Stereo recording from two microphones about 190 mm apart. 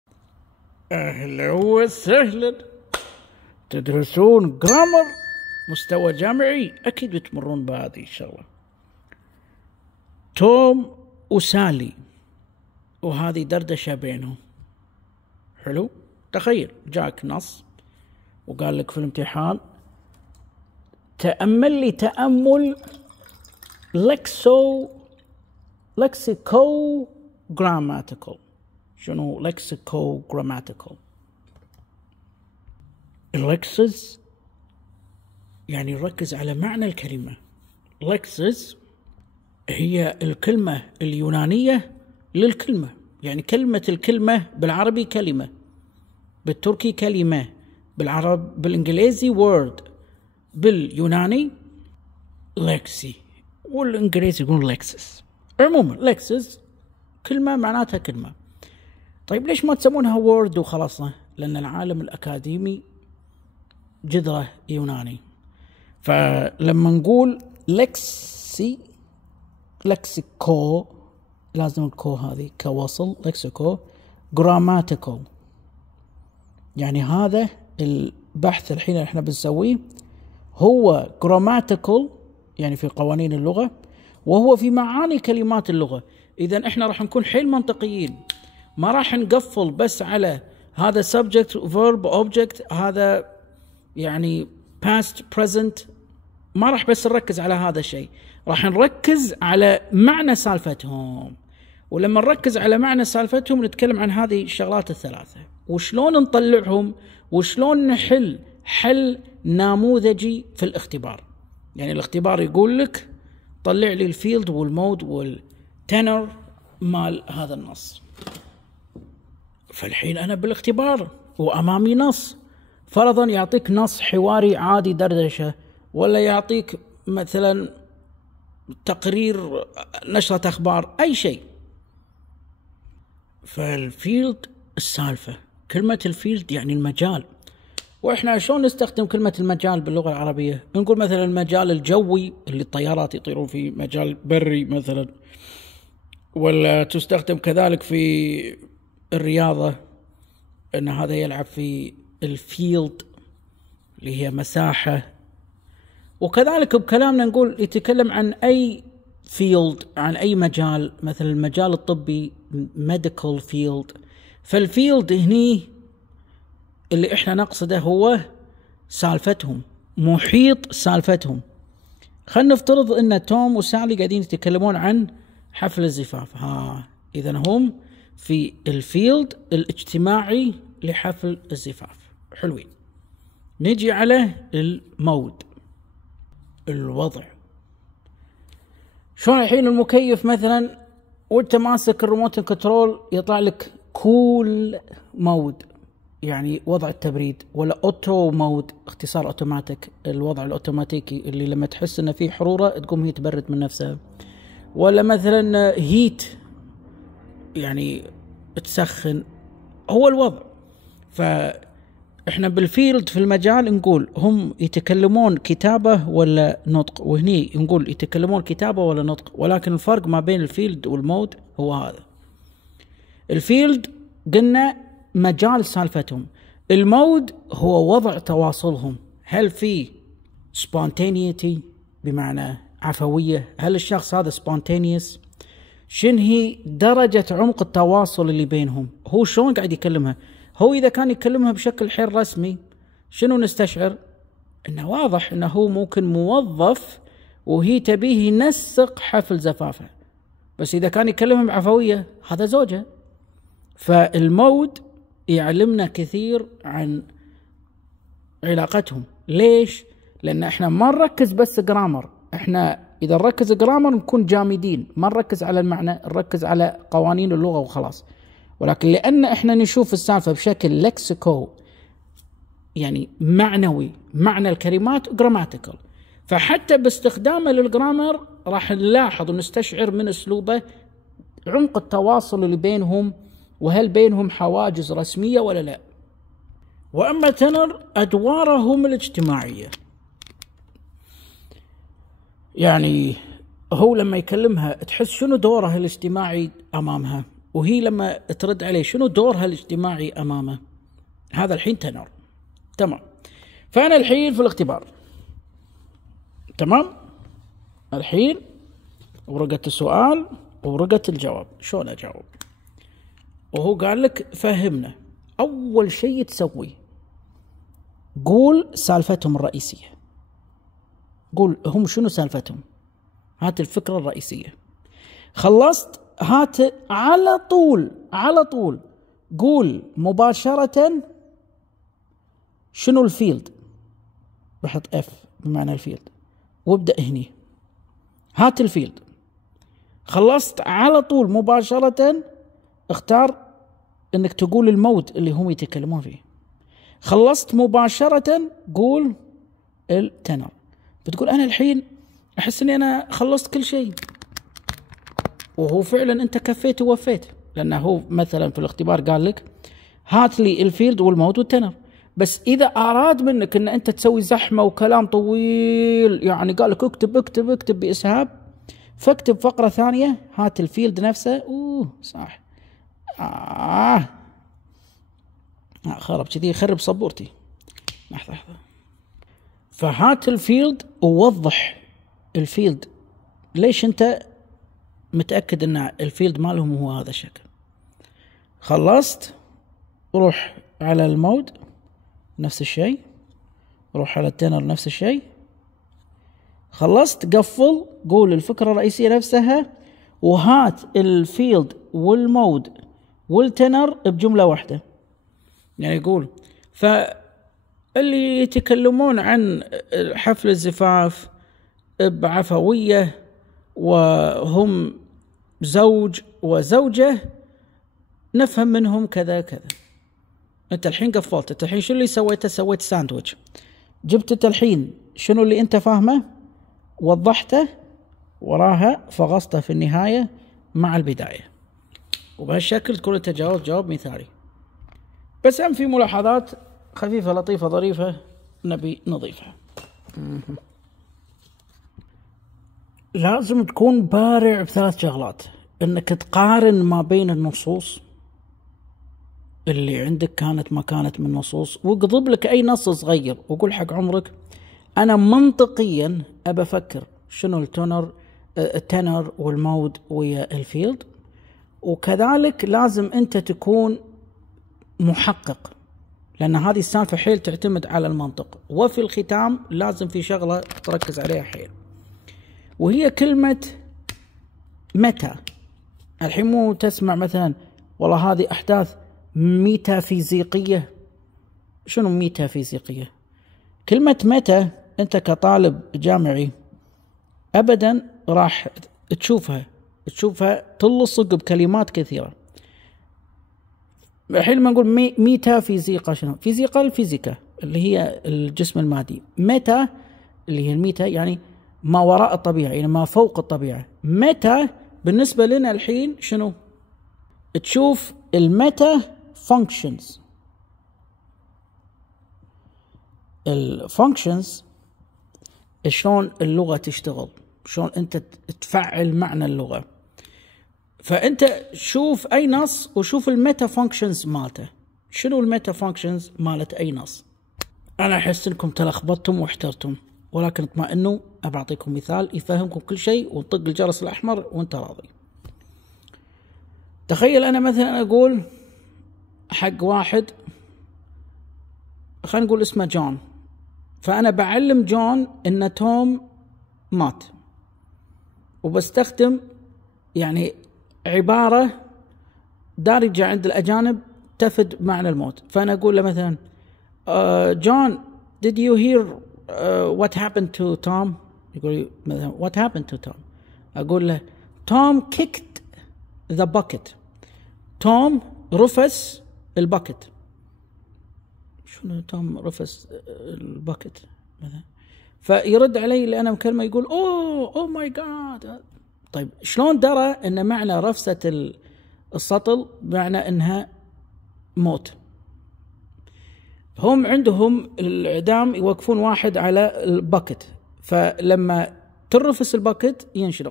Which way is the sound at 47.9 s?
30° left (ahead or behind).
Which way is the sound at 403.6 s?
35° left (ahead or behind).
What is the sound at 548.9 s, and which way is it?
Speech, 25° left (ahead or behind).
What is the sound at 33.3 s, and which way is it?
A man's voice, 30° left (ahead or behind).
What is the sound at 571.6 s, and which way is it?
A man's voice, 25° left (ahead or behind).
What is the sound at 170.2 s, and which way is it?
A man's voice, 35° left (ahead or behind).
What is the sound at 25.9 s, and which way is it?
Speech, 10° right (ahead or behind).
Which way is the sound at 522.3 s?
30° left (ahead or behind).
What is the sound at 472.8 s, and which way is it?
A woman's voice, 25° left (ahead or behind).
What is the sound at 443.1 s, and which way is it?
A man's voice, 25° left (ahead or behind).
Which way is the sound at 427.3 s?
35° left (ahead or behind).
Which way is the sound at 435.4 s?
35° left (ahead or behind).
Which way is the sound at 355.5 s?
30° left (ahead or behind).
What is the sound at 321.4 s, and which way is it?
A man's voice, 25° left (ahead or behind).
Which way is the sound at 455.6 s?
20° left (ahead or behind).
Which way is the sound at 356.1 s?
30° left (ahead or behind).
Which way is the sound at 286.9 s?
30° left (ahead or behind).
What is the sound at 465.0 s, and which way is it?
A woman's voice, 20° left (ahead or behind).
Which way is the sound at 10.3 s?
35° left (ahead or behind).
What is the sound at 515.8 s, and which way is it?
A man's voice, 25° left (ahead or behind).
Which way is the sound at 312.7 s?
30° left (ahead or behind).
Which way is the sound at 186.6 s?
30° left (ahead or behind).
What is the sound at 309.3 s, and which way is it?
A man's voice, 25° left (ahead or behind).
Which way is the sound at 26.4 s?
30° right (ahead or behind).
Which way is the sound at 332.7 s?
25° left (ahead or behind).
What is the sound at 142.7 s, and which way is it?
A man's voice, 30° left (ahead or behind).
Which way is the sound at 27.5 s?
10° left (ahead or behind).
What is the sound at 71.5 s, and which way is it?
A man's voice, 25° left (ahead or behind).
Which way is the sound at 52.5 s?
30° left (ahead or behind).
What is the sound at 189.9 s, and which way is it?
Speech, 20° left (ahead or behind).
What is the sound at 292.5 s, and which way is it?
Speech, 20° left (ahead or behind).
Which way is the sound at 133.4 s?
30° left (ahead or behind).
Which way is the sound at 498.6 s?
25° left (ahead or behind).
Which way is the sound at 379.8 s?
25° left (ahead or behind).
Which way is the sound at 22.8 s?
90° right.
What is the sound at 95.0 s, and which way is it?
A man's voice, 30° left (ahead or behind).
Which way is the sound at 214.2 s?
25° left (ahead or behind).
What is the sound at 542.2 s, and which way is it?
Speech, 25° left (ahead or behind).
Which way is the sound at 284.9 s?
25° left (ahead or behind).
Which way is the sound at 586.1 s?
25° left (ahead or behind).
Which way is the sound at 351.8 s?
20° left (ahead or behind).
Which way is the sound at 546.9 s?
25° left (ahead or behind).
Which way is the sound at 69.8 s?
25° left (ahead or behind).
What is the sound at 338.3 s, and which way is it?
A woman's voice, 30° left (ahead or behind).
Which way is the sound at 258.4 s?
30° left (ahead or behind).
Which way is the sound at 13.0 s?
35° left (ahead or behind).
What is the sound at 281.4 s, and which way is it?
A woman's voice, 20° left (ahead or behind).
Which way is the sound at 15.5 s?
35° left (ahead or behind).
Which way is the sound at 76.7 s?
25° left (ahead or behind).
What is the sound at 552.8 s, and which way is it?
A man's voice, 25° left (ahead or behind).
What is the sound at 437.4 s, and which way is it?
A man's voice, 20° left (ahead or behind).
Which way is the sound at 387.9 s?
35° left (ahead or behind).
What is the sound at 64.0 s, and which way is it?
Speech, 25° left (ahead or behind).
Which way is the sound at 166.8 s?
30° left (ahead or behind).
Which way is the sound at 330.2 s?
25° left (ahead or behind).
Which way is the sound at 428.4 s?
40° left (ahead or behind).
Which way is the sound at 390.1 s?
35° left (ahead or behind).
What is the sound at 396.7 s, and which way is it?
A man's voice, 40° left (ahead or behind).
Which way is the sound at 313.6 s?
30° left (ahead or behind).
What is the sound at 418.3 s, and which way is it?
Speech, 30° left (ahead or behind).